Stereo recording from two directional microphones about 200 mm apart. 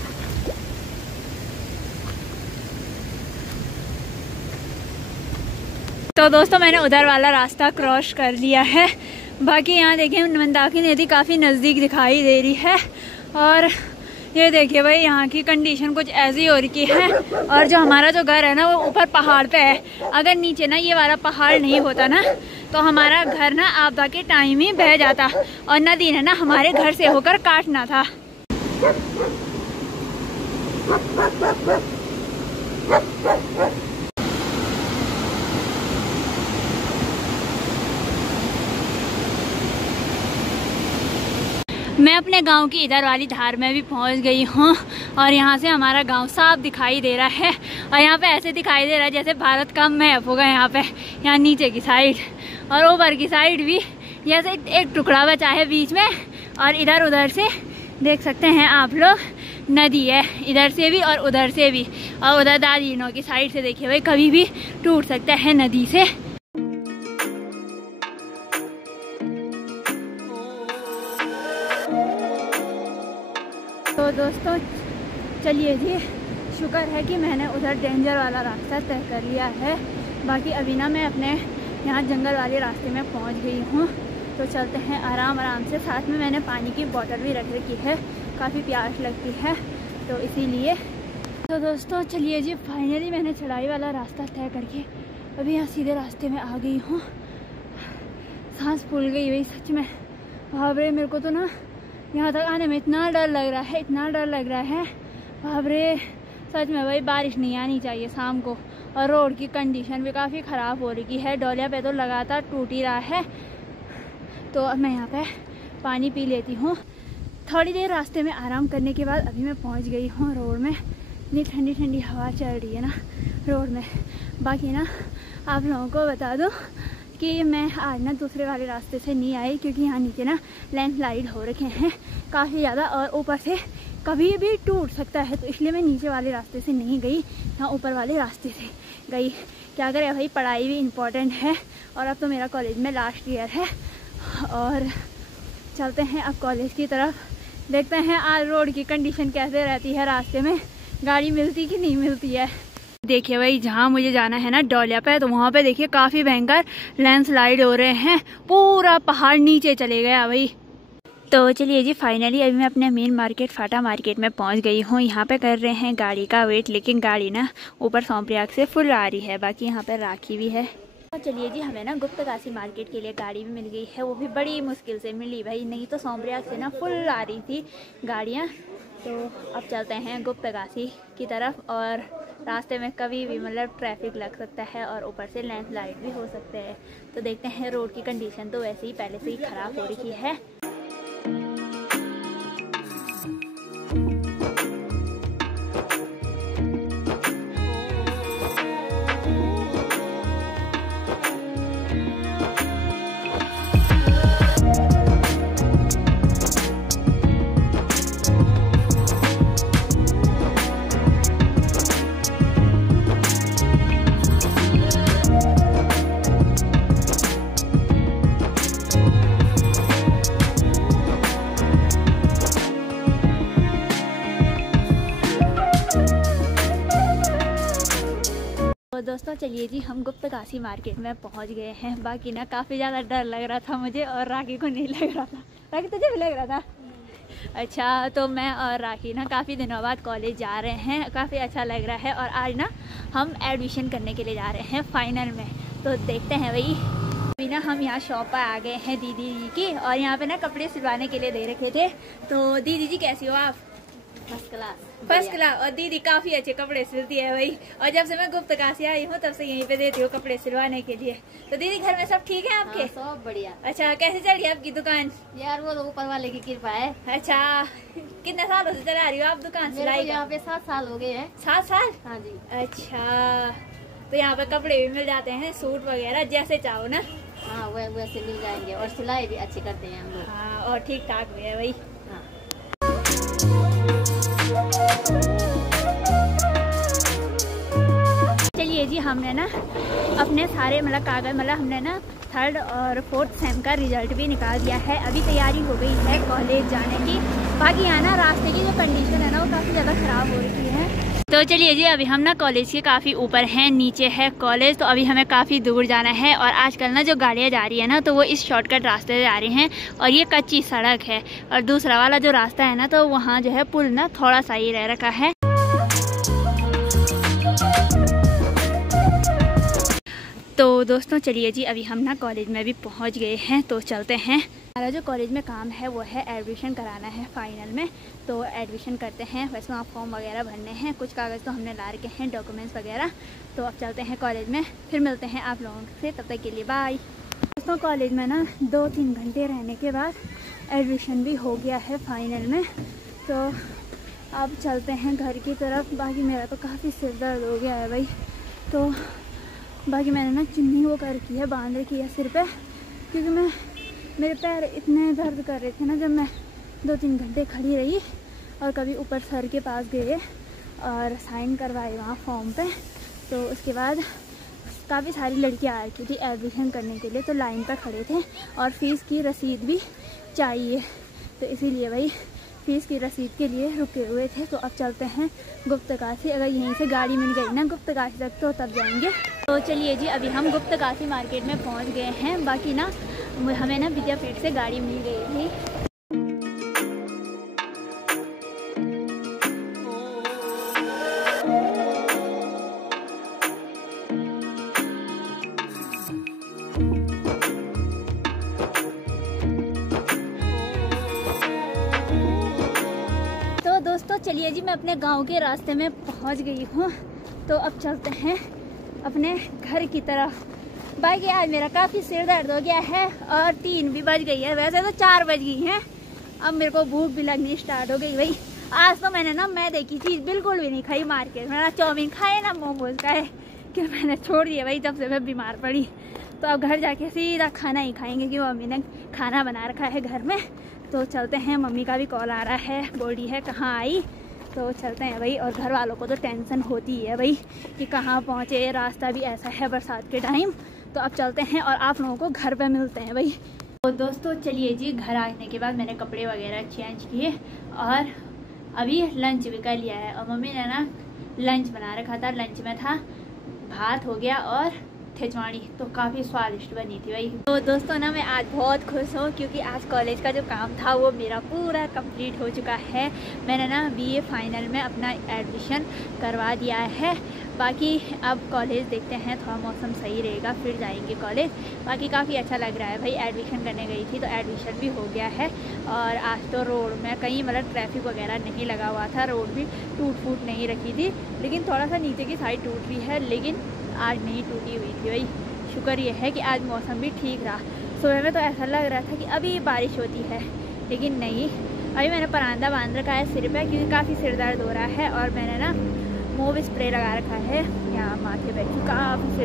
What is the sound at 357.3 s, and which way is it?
Speech, 15° left (ahead or behind).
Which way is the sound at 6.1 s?
Centre (ahead or behind).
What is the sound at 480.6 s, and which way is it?
Speech, 5° left (ahead or behind).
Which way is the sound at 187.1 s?
5° left (ahead or behind).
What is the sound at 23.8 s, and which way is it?
Speech, centre (ahead or behind).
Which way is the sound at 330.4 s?
Centre (ahead or behind).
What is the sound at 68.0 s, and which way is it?
Music, centre (ahead or behind).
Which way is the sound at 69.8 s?
Centre (ahead or behind).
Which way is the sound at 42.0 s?
Centre (ahead or behind).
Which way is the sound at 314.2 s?
5° left (ahead or behind).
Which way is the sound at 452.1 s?
5° left (ahead or behind).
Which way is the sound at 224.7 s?
Centre (ahead or behind).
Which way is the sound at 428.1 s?
10° left (ahead or behind).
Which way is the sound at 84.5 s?
10° left (ahead or behind).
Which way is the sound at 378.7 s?
30° left (ahead or behind).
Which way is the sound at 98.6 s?
5° left (ahead or behind).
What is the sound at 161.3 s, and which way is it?
Speech, 5° left (ahead or behind).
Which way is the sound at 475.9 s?
5° left (ahead or behind).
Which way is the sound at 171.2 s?
5° left (ahead or behind).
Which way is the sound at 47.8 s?
Centre (ahead or behind).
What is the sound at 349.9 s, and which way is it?
Speech, 10° left (ahead or behind).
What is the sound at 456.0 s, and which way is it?
Speech, 5° left (ahead or behind).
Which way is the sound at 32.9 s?
10° right (ahead or behind).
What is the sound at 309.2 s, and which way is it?
Speech, centre (ahead or behind).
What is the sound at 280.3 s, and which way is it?
A woman's voice, 40° right (ahead or behind).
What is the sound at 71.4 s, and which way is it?
Music, centre (ahead or behind).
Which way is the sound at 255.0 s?
45° right (ahead or behind).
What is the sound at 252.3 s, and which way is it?
A woman's voice, 50° right (ahead or behind).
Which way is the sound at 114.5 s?
5° left (ahead or behind).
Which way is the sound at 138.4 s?
10° right (ahead or behind).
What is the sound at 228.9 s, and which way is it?
Speech, centre (ahead or behind).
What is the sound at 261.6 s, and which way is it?
A woman's voice, 45° right (ahead or behind).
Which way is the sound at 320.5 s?
Centre (ahead or behind).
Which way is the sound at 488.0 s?
10° left (ahead or behind).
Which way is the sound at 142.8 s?
5° right (ahead or behind).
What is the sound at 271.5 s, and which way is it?
A woman's voice, 40° right (ahead or behind).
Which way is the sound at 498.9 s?
10° left (ahead or behind).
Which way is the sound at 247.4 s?
5° right (ahead or behind).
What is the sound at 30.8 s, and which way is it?
Bow-wow, 20° left (ahead or behind).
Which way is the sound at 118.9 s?
10° right (ahead or behind).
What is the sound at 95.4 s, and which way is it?
A woman's voice, 5° left (ahead or behind).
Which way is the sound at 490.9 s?
5° left (ahead or behind).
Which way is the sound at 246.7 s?
25° left (ahead or behind).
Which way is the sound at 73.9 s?
5° left (ahead or behind).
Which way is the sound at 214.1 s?
Centre (ahead or behind).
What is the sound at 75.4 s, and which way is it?
Speech, 10° left (ahead or behind).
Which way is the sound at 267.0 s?
40° right (ahead or behind).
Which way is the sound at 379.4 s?
Centre (ahead or behind).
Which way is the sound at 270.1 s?
Centre (ahead or behind).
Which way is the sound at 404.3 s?
15° left (ahead or behind).